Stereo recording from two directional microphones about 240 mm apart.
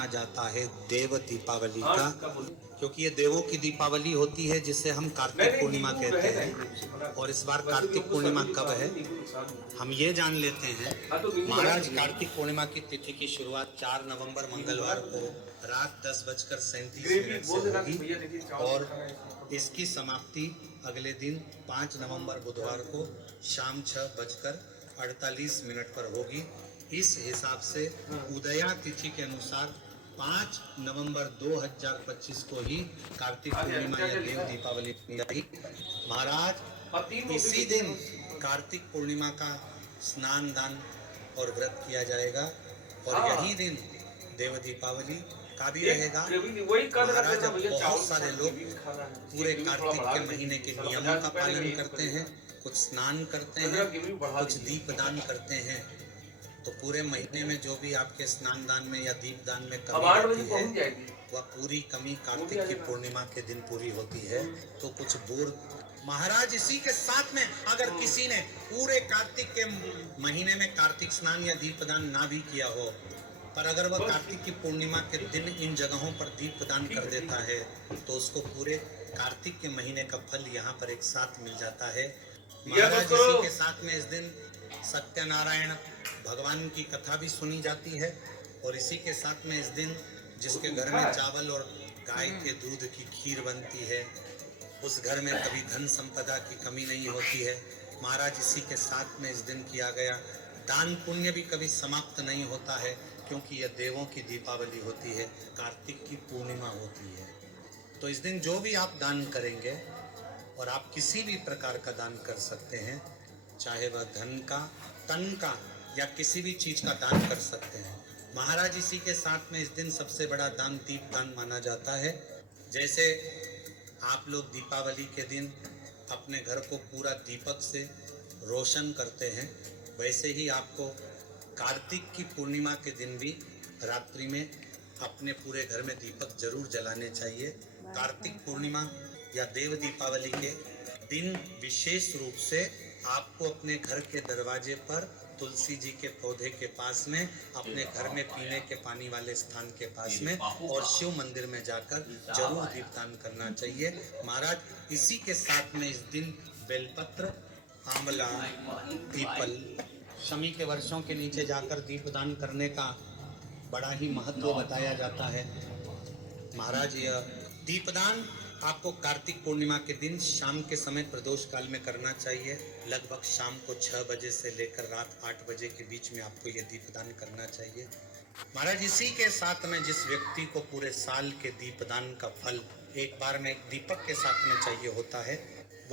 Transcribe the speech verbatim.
जाता है देव दीपावली का, क्योंकि ये देवों की दीपावली होती है जिसे हम कार्तिक पूर्णिमा कहते हैं। और इस बार कार्तिक पूर्णिमा कब है हम ये जान लेते हैं। महाराज कार्तिक पूर्णिमा की तिथि की शुरुआत चार नवंबर मंगलवार को रात दस बजकर सैंतीस मिनट से होगी और इसकी समाप्ति अगले दिन पाँच नवंबर बुधवार को शाम छः बजकर अड़तालीस मिनट पर होगी। इस हिसाब से उदया तिथि के अनुसार पाँच नवंबर दो हज़ार पच्चीस को ही कार्तिक पूर्णिमा या देव दीपावली आई। महाराज इसी दिन कार्तिक पूर्णिमा का स्नान दान और व्रत किया जाएगा और यही दिन देव दीपावली का भी रहेगा। महाराज बहुत सारे लोग पूरे कार्तिक के महीने के नियमों का पालन करते हैं, कुछ स्नान करते हैं, कुछ दीप दान करते हैं। तो पूरे महीने में जो भी आपके स्नान दान में या दीप दान में कमी होती है वह पूरी कमी कार्तिक की पूर्णिमा के दिन पूरी होती है। तो कुछ बोर महाराज इसी के साथ में अगर किसी ने पूरे कार्तिक के महीने में कार्तिक स्नान या दीप दान ना भी किया हो, पर अगर वह कार्तिक की पूर्णिमा के दिन इन जगहों पर दीप दान कर देता है तो उसको पूरे कार्तिक के महीने का फल यहाँ पर एक साथ मिल जाता है। महाराज इसी के साथ में इस दिन सत्यनारायण भगवान की कथा भी सुनी जाती है और इसी के साथ में इस दिन जिसके घर में चावल और गाय के दूध की खीर बनती है उस घर में कभी धन संपदा की कमी नहीं होती है। महाराज इसी के साथ में इस दिन किया गया दान पुण्य भी कभी समाप्त नहीं होता है, क्योंकि यह देवों की दीपावली होती है, कार्तिक की पूर्णिमा होती है। तो इस दिन जो भी आप दान करेंगे और आप किसी भी प्रकार का दान कर सकते हैं, चाहे वह धन का, तन का या किसी भी चीज का दान कर सकते हैं। महाराज इसी के साथ में इस दिन सबसे बड़ा दान दीप दान माना जाता है। जैसे आप लोग दीपावली के दिन अपने घर को पूरा दीपक से रोशन करते हैं, वैसे ही आपको कार्तिक की पूर्णिमा के दिन भी रात्रि में अपने पूरे घर में दीपक जरूर जलाने चाहिए। कार्तिक पूर्णिमा या देव दीपावली के दिन विशेष रूप से आपको अपने घर के दरवाजे पर तुलसी जी के पौधे के पास में, अपने घर में पीने के पानी वाले स्थान के पास में और शिव मंदिर में जाकर जरूर दीपदान करना चाहिए। महाराज इसी के साथ में इस दिन बेलपत्र, आंवला, पीपल, शमी के वर्षों के नीचे जाकर दीपदान करने का बड़ा ही महत्व बताया जाता है। महाराज यह दीपदान आपको कार्तिक पूर्णिमा के दिन शाम के समय प्रदोष काल में करना चाहिए। लगभग शाम को छह बजे से लेकर रात आठ बजे के बीच में आपको यह दीपदान करना चाहिए। महाराज इसी के साथ में जिस व्यक्ति को पूरे साल के दीपदान का फल एक बार में दीपक के साथ में चाहिए होता है,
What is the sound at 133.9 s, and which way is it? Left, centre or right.
Speech, right.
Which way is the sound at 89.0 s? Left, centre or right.
Right.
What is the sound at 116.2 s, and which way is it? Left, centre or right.
A man's voice, right.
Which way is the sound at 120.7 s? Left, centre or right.
Right.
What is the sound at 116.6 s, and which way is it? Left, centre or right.
Speech, right.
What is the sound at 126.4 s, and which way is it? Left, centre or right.
Speech, right.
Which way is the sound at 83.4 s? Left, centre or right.
Right.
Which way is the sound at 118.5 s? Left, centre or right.
Right.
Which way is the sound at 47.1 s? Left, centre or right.
Right.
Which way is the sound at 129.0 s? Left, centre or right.
Right.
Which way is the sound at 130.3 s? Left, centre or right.
Right.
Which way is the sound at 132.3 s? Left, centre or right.
Right.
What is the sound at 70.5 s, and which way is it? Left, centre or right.
A man's voice, right.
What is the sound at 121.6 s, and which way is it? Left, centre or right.
A man's voice, right.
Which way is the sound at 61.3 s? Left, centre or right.
Right.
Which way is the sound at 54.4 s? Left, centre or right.
Right.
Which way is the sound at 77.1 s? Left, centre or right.
Right.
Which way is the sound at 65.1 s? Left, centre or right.
Right.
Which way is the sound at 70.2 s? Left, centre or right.
Right.